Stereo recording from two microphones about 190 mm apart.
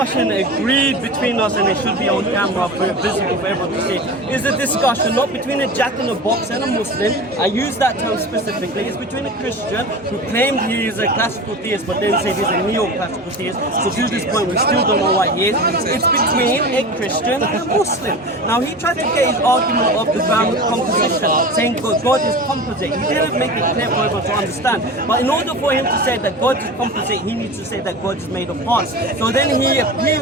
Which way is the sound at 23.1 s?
45° right (ahead or behind).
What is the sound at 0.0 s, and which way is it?
Speech, 5° left (ahead or behind).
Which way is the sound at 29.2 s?
15° left (ahead or behind).